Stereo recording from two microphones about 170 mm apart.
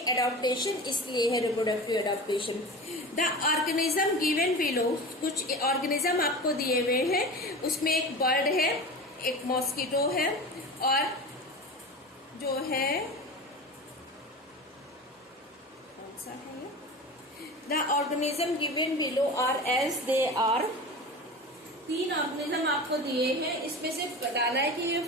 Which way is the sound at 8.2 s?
60° left (ahead or behind).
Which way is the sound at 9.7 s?
60° left (ahead or behind).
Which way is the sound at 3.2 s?
55° left (ahead or behind).